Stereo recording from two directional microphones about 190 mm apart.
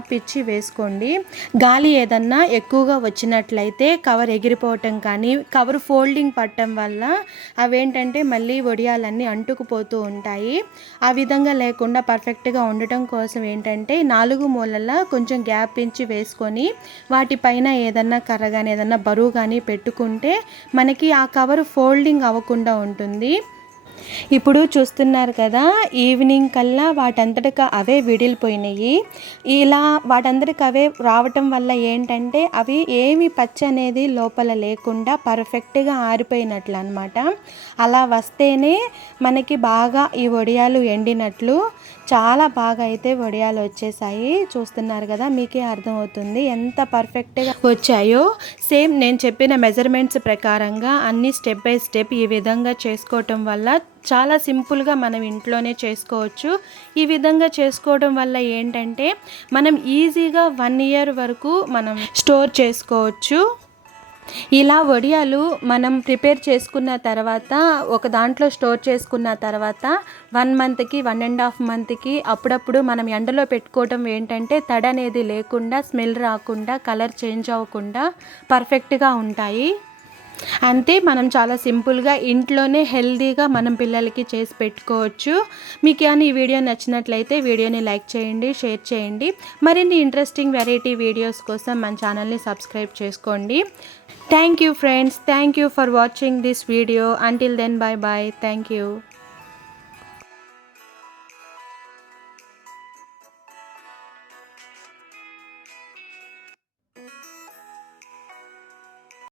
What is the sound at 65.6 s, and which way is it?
A woman's voice, 20° right (ahead or behind).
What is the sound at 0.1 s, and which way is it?
A woman's voice, 15° right (ahead or behind).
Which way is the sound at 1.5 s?
35° right (ahead or behind).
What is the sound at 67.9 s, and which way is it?
A woman's voice, 15° right (ahead or behind).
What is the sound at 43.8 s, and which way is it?
A woman's voice, 15° right (ahead or behind).